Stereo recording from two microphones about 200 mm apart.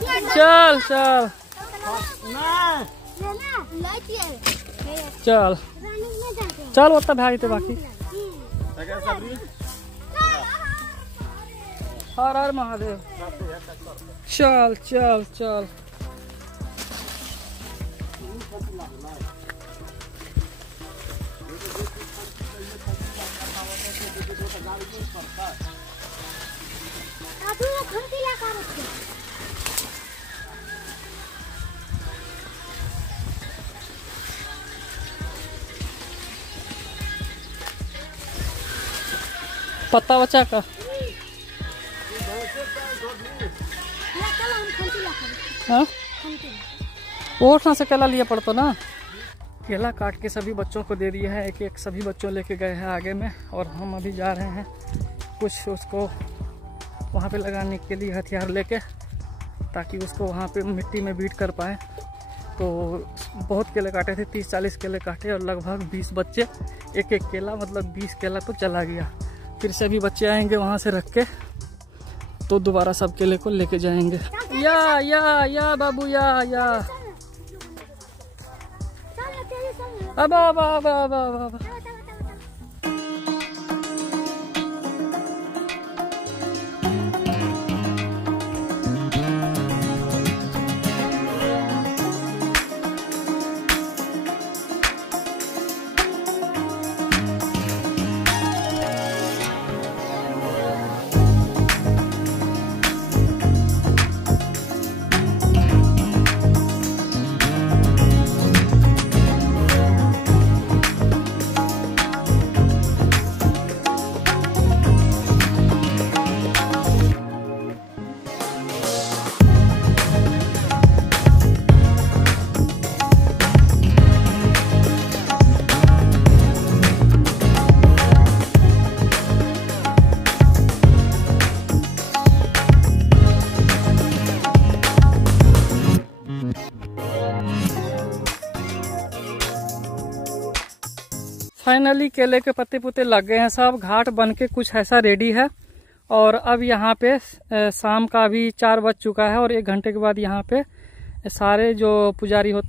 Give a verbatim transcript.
चल चल चल चल उतना भाई थे बाकी हर हर महादेव चल चल चल पत्ता बचा का हाँ ओठना से केला लिया पड़ता ना। केला काट के सभी बच्चों को दे दिया है, एक एक सभी बच्चों लेके गए हैं आगे में, और हम अभी जा रहे हैं कुछ उसको वहाँ पे लगाने के लिए हथियार लेके, ताकि उसको वहाँ पे मिट्टी में बीट कर पाए। तो बहुत केले काटे थे, तीस चालीस केले काटे, और लगभग बीस बच्चे एक एक केला, मतलब बीस केला तो चला गया। फिर सभी बच्चे आएंगे वहाँ से रख के, तो दोबारा सब केले को लेके जाएंगे। या या या बाबू या या अब अब अब अब अब फाइनली केले के पत्ते पुत्ते लग गए हैं, सब घाट बन के कुछ ऐसा रेडी है। और अब यहाँ पे शाम का अभी चार बज चुका है, और एक घंटे के बाद यहाँ पे सारे जो पुजारी होते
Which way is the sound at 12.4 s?
10° left (ahead or behind).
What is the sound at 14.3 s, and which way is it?
Speech, 50° right (ahead or behind).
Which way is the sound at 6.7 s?
10° left (ahead or behind).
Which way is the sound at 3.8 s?
20° right (ahead or behind).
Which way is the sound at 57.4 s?
5° left (ahead or behind).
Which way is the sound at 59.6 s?
Centre (ahead or behind).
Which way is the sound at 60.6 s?
15° left (ahead or behind).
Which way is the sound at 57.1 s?
15° left (ahead or behind).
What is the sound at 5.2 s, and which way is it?
Speech, 25° left (ahead or behind).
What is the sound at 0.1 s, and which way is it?
Speech, 5° left (ahead or behind).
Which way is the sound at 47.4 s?
15° left (ahead or behind).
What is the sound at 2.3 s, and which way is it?
Speech, 15° left (ahead or behind).